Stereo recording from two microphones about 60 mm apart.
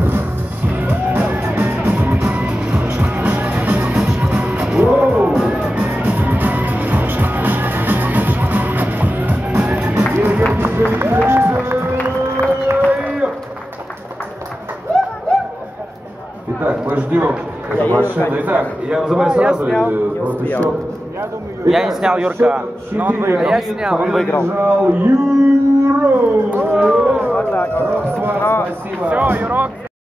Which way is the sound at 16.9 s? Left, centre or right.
Right.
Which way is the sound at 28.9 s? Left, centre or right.
Right.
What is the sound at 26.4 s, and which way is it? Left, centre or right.
Cat, right.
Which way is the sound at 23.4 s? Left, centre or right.
Centre.